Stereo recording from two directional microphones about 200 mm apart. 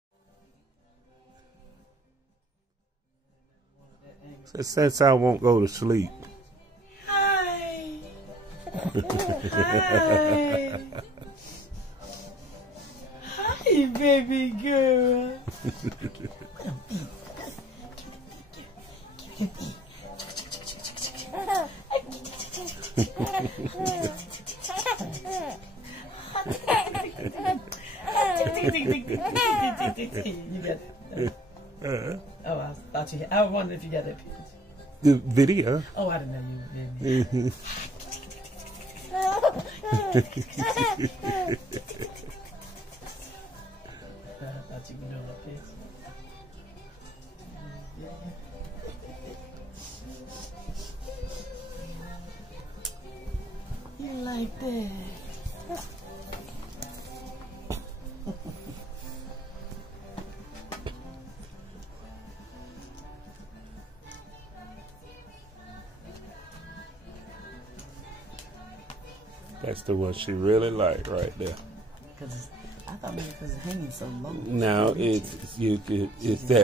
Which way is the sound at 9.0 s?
20° right (ahead or behind).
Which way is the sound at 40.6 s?
Centre (ahead or behind).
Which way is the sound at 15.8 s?
15° right (ahead or behind).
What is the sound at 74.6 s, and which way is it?
Speech, 30° right (ahead or behind).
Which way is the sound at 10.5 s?
20° right (ahead or behind).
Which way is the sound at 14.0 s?
35° left (ahead or behind).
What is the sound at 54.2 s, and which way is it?
Speech, 15° left (ahead or behind).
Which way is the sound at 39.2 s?
Centre (ahead or behind).